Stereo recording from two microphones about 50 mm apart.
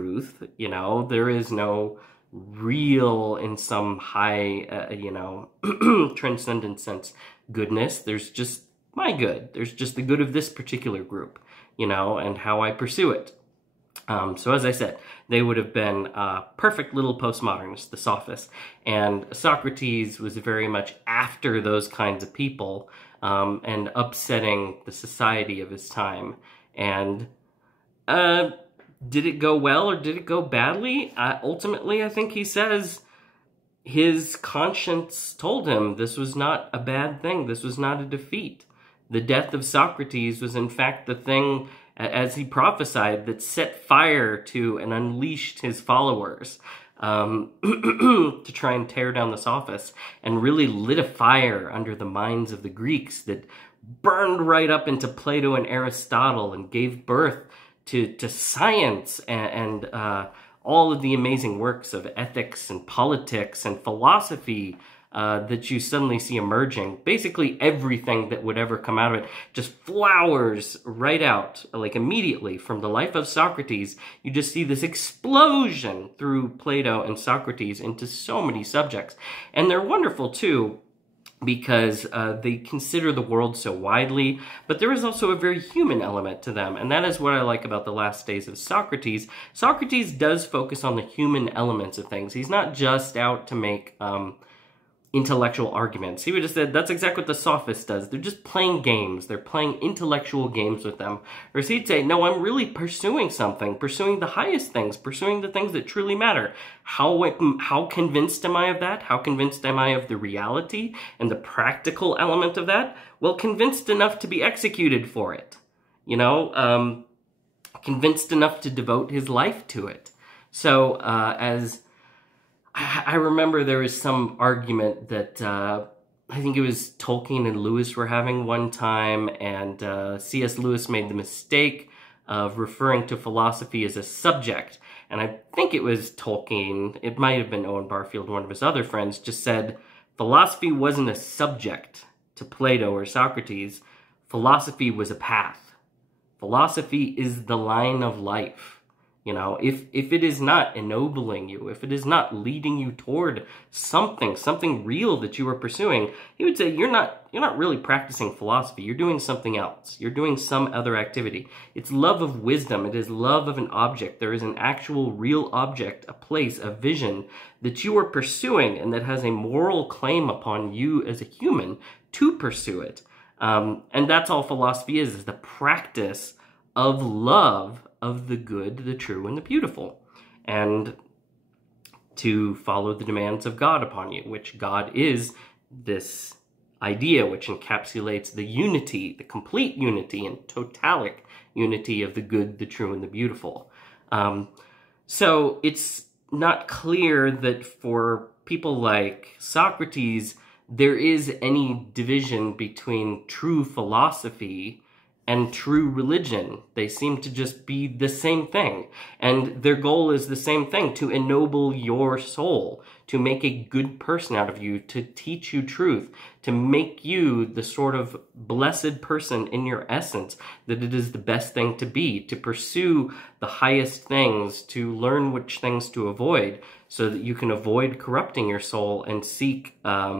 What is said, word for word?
truth. You know, there is no real, in some high, uh, you know, transcendent sense, goodness. There's just my good. There's just the good of this particular group, you know, and how I pursue it. Um, so as I said, they would have been uh, perfect little postmodernists, the sophists. And Socrates was very much after those kinds of people um, and upsetting the society of his time. And uh, did it go well or did it go badly? Uh, ultimately, I think he says his conscience told him this was not a bad thing. This was not a defeat. The death of Socrates was in fact the thing, as he prophesied, that set fire to and unleashed his followers um, to try and tear down the sophists, and really lit a fire under the minds of the Greeks that burned right up into Plato and Aristotle and gave birth to, to science and, and uh, all of the amazing works of ethics and politics and philosophy uh, that you suddenly see emerging. Basically everything that would ever come out of it just flowers right out, like immediately from the life of Socrates. You just see this explosion through Plato and Socrates into so many subjects. And they're wonderful too, because uh, they consider the world so widely, but there is also a very human element to them, and that is what I like about the last days of Socrates. Socrates does focus on the human elements of things. He's not just out to make um, intellectual arguments. He would have said that's exactly what the sophist does. They're just playing games. They're playing intellectual games with them. Whereas he'd say, no, I'm really pursuing something, pursuing the highest things, pursuing the things that truly matter. How, how convinced am I of that? How convinced am I of the reality and the practical element of that? Well, convinced enough to be executed for it. You know, um, convinced enough to devote his life to it. So, uh, as I remember there was some argument that, uh, I think it was Tolkien and Lewis were having one time, and uh, C S Lewis made the mistake of referring to philosophy as a subject. And I think it was Tolkien, it might have been Owen Barfield, one of his other friends, just said philosophy wasn't a subject to Plato or Socrates. Philosophy was a path. Philosophy is the line of life. You know, if, if it is not ennobling you, if it is not leading you toward something, something real that you are pursuing, he would say you're not, you're not really practicing philosophy. You're doing something else. You're doing some other activity. It's love of wisdom. It is love of an object. There is an actual real object, a place, a vision that you are pursuing and that has a moral claim upon you as a human to pursue it. Um, and that's all philosophy is, is the practice of love of the good, the true, and the beautiful, and to follow the demands of God upon you, which God is this idea which encapsulates the unity, the complete unity and totalic unity of the good, the true, and the beautiful. Um, so it's not clear that for people like Socrates, there is any division between true philosophy and true religion. They seem to just be the same thing. And their goal is the same thing, to ennoble your soul, to make a good person out of you, to teach you truth, to make you the sort of blessed person in your essence that it is the best thing to be, to pursue the highest things, to learn which things to avoid, so that you can avoid corrupting your soul and seek um,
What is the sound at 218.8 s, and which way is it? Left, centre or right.
Speech, centre.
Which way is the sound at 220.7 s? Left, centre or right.
Left.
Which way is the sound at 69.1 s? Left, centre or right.
Centre.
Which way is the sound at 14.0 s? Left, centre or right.
Left.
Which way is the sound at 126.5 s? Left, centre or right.
Centre.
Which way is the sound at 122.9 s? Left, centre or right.
Left.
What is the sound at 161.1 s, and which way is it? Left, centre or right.
Speech, left.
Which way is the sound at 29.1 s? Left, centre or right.
Centre.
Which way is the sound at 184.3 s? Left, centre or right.
Left.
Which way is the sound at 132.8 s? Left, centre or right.
Left.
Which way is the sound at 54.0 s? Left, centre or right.
Left.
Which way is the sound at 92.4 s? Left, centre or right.
Left.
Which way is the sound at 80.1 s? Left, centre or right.
Centre.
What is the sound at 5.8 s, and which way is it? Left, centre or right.
Speech, centre.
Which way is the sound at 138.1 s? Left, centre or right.
Centre.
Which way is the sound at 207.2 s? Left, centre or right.
Centre.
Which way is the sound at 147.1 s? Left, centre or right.
Left.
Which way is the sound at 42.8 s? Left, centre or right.
Centre.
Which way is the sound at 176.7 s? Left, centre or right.
Left.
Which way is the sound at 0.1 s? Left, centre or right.
Centre.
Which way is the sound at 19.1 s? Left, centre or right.
Left.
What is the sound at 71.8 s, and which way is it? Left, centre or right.
Speech, left.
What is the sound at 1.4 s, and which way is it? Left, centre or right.
Speech, left.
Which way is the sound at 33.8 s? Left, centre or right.
Left.